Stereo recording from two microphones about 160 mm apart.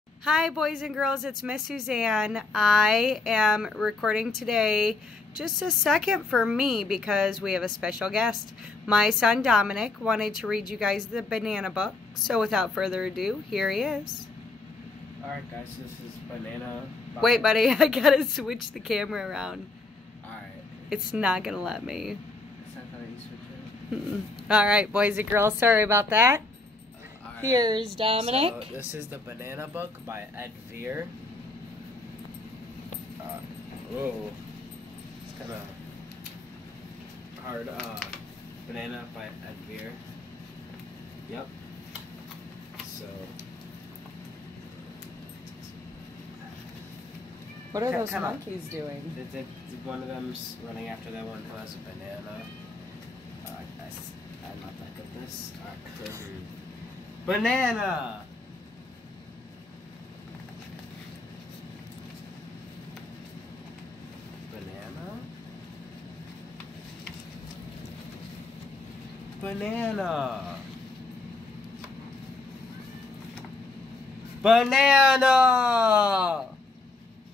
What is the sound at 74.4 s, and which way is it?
Speech, centre (ahead or behind).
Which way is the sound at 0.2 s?
5° right (ahead or behind).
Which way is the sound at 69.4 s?
10° left (ahead or behind).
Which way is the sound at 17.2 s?
Centre (ahead or behind).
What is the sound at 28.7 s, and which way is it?
Speech, 15° right (ahead or behind).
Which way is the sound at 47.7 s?
20° right (ahead or behind).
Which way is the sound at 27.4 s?
25° right (ahead or behind).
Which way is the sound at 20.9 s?
5° right (ahead or behind).